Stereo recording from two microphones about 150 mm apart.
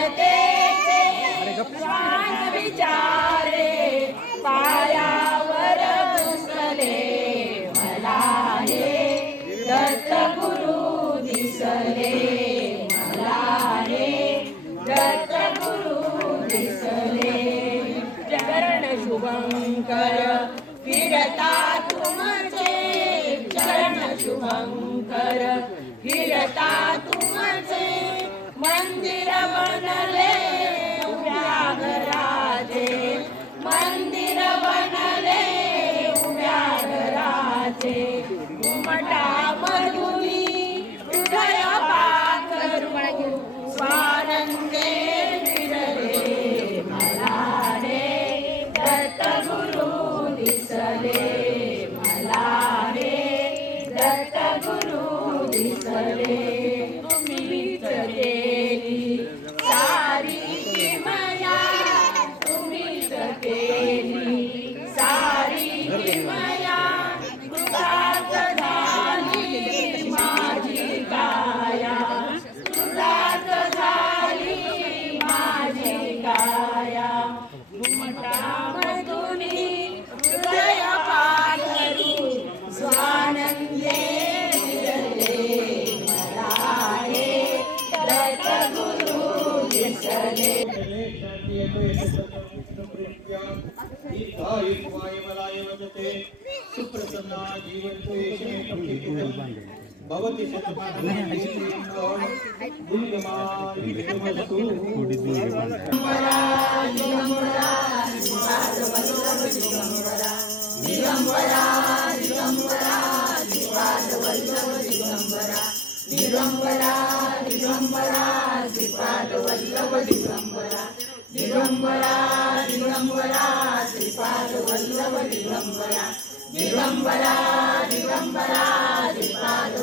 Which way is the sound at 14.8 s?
20° left (ahead or behind).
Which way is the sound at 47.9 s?
20° left (ahead or behind).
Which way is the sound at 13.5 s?
10° left (ahead or behind).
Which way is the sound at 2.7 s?
15° left (ahead or behind).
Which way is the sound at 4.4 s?
5° left (ahead or behind).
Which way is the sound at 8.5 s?
15° left (ahead or behind).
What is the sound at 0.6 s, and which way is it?
Child singing, 70° left (ahead or behind).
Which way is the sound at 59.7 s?
15° left (ahead or behind).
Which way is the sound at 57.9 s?
15° left (ahead or behind).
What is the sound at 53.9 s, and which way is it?
Music, 20° left (ahead or behind).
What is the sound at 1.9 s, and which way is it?
Chatter, 15° left (ahead or behind).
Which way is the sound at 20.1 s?
15° left (ahead or behind).